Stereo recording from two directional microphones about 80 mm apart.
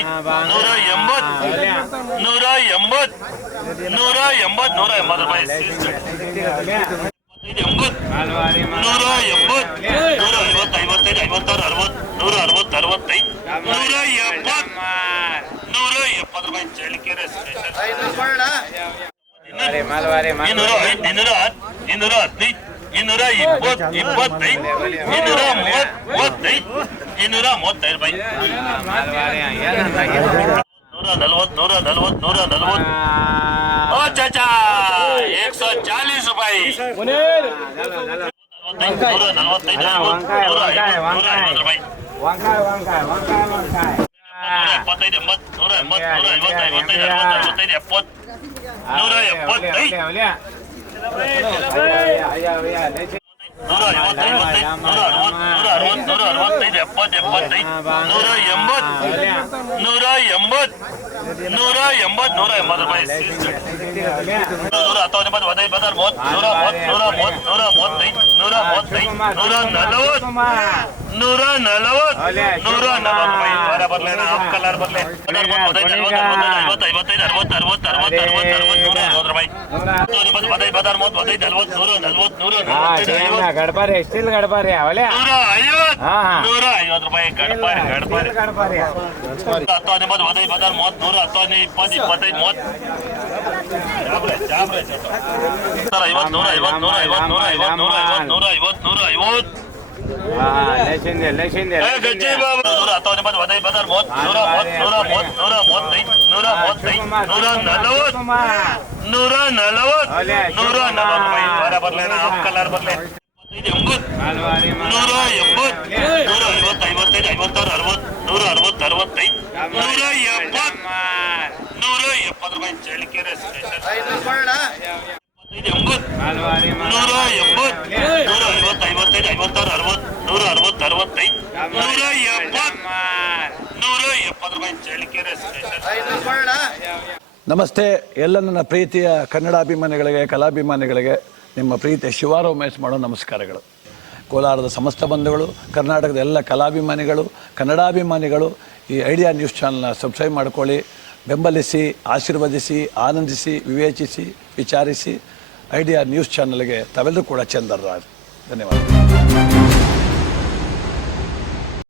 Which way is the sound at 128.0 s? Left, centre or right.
Centre.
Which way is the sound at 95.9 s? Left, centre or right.
Centre.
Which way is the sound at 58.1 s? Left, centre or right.
Left.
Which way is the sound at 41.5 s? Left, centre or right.
Centre.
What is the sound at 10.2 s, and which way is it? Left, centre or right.
Speech, centre.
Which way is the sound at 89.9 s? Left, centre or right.
Left.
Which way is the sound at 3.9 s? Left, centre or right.
Left.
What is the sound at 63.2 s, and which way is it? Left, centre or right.
Speech, left.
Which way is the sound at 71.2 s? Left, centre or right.
Centre.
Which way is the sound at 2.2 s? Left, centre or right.
Left.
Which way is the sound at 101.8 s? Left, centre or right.
Centre.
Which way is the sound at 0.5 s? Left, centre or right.
Left.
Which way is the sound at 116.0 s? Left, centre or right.
Centre.